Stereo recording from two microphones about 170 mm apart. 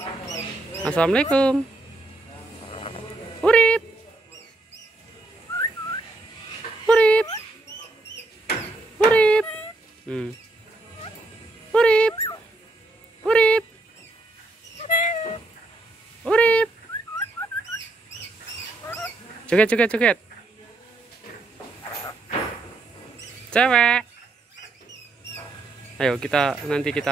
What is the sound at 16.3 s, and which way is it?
Owl, 5° left (ahead or behind).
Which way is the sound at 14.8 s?
45° left (ahead or behind).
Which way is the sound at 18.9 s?
10° left (ahead or behind).